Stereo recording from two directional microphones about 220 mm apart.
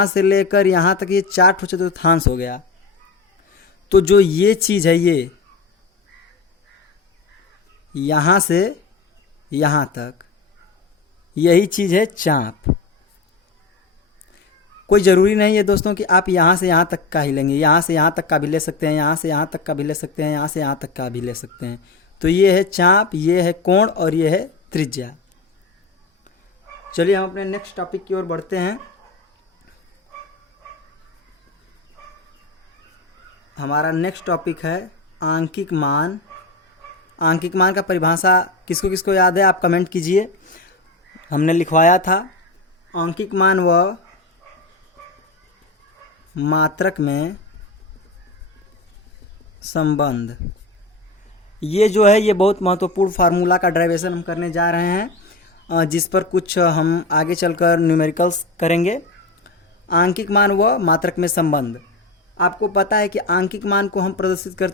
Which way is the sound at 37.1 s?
45° left (ahead or behind).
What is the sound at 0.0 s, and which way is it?
Speech, 45° left (ahead or behind).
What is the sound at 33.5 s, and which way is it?
Speech, 50° left (ahead or behind).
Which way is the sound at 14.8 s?
45° left (ahead or behind).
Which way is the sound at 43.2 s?
55° left (ahead or behind).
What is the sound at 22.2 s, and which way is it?
Speech, 45° left (ahead or behind).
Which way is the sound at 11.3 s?
40° left (ahead or behind).